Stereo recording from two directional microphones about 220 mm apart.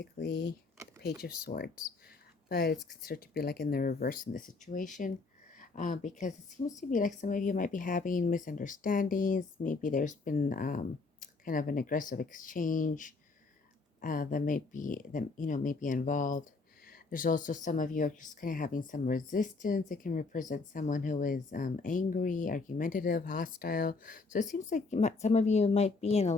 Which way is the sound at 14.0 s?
40° left (ahead or behind).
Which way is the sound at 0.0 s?
50° left (ahead or behind).